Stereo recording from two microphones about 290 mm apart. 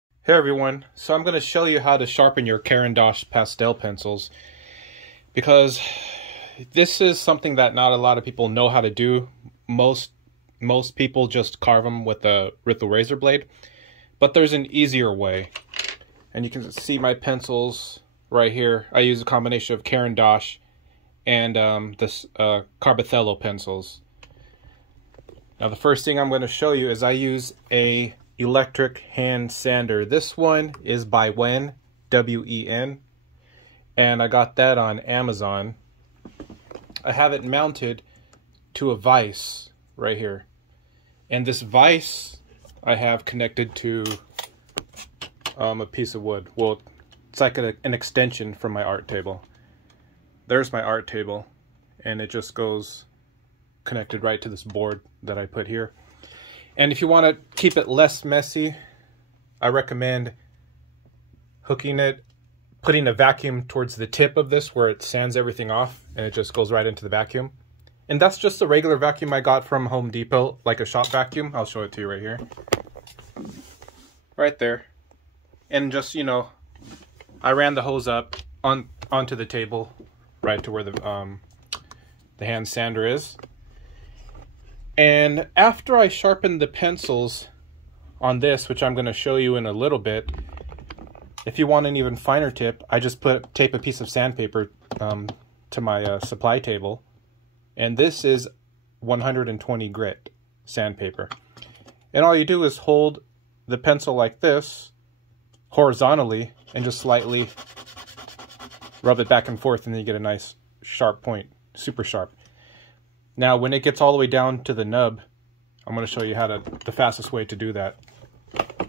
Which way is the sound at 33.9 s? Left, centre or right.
Centre.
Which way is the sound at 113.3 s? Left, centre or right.
Centre.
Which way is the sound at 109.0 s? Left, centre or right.
Centre.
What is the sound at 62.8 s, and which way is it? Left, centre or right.
Speech, centre.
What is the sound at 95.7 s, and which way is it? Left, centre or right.
Speech, centre.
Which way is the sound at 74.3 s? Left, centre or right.
Centre.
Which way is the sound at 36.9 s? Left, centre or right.
Centre.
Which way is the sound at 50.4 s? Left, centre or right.
Centre.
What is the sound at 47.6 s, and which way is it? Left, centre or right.
Speech, centre.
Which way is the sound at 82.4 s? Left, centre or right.
Centre.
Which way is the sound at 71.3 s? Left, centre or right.
Centre.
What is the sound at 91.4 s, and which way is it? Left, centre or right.
Speech, centre.